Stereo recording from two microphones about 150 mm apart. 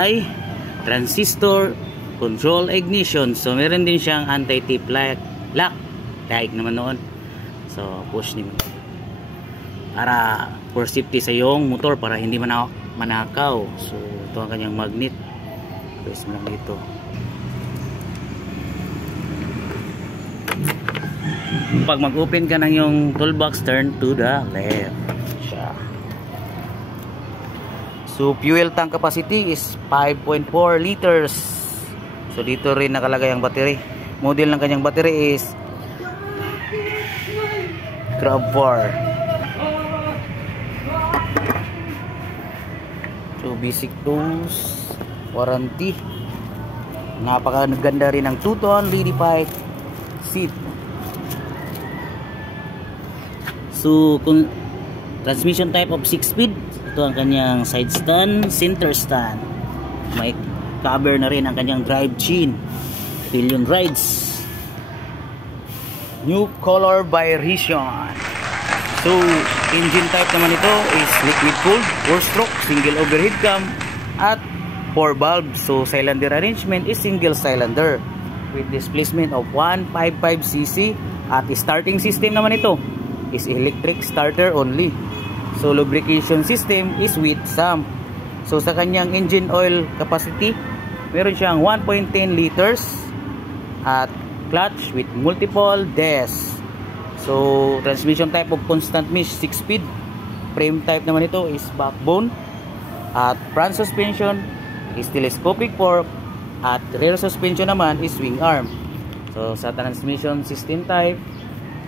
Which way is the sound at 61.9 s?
30° left (ahead or behind).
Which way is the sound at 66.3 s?
40° left (ahead or behind).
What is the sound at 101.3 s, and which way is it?
Speech, 45° left (ahead or behind).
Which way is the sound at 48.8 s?
35° left (ahead or behind).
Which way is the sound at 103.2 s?
20° left (ahead or behind).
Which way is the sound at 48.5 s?
Centre (ahead or behind).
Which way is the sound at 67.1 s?
15° left (ahead or behind).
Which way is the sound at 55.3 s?
40° left (ahead or behind).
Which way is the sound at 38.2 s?
15° left (ahead or behind).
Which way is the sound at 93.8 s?
20° left (ahead or behind).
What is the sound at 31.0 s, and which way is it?
Speech, 5° left (ahead or behind).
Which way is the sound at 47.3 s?
30° left (ahead or behind).